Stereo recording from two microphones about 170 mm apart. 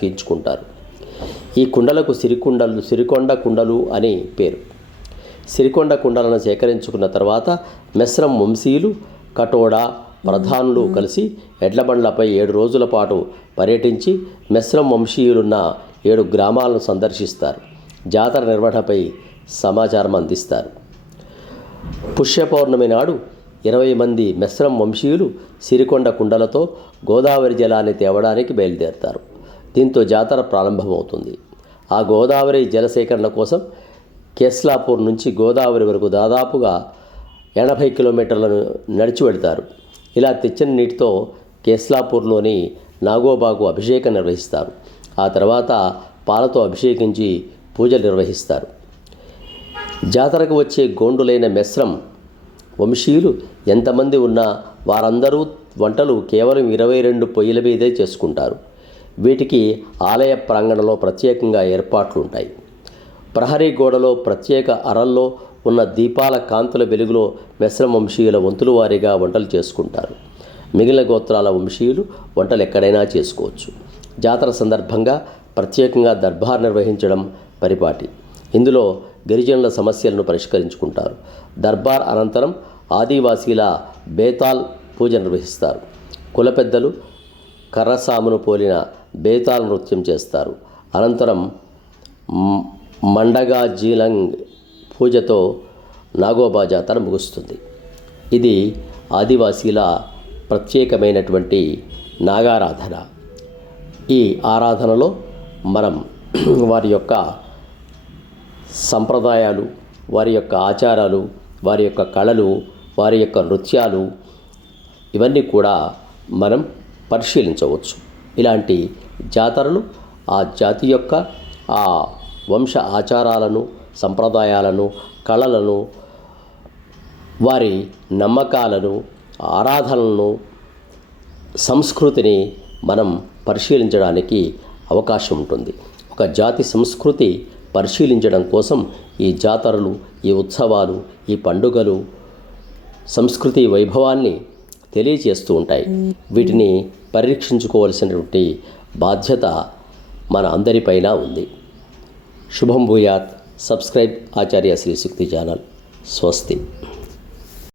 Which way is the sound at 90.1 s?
30° left (ahead or behind).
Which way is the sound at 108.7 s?
30° left (ahead or behind).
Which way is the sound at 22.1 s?
30° left (ahead or behind).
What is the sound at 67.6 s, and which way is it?
Speech, 30° left (ahead or behind).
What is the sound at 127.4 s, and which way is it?
Speech, 35° left (ahead or behind).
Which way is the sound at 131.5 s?
30° left (ahead or behind).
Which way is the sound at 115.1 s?
30° left (ahead or behind).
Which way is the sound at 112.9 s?
35° left (ahead or behind).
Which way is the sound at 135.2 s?
30° left (ahead or behind).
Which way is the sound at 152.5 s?
30° left (ahead or behind).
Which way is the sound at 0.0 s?
30° left (ahead or behind).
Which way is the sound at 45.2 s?
30° left (ahead or behind).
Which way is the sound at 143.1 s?
30° left (ahead or behind).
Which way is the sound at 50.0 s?
30° left (ahead or behind).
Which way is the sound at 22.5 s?
30° left (ahead or behind).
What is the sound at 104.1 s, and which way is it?
A man's voice, 30° left (ahead or behind).